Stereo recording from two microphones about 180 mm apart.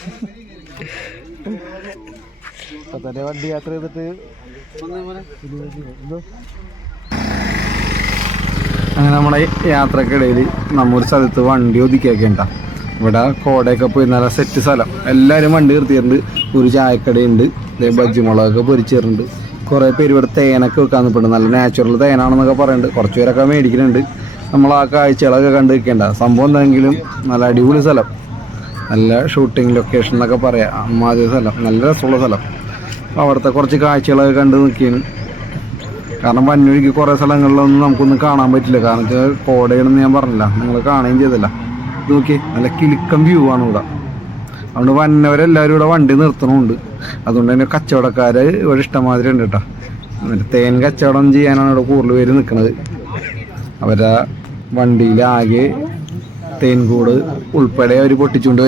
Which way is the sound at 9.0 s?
15° right (ahead or behind).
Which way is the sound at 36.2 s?
10° right (ahead or behind).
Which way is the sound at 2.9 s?
20° right (ahead or behind).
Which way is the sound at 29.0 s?
10° right (ahead or behind).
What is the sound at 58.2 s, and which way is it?
Speech, 20° right (ahead or behind).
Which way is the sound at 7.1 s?
75° right (ahead or behind).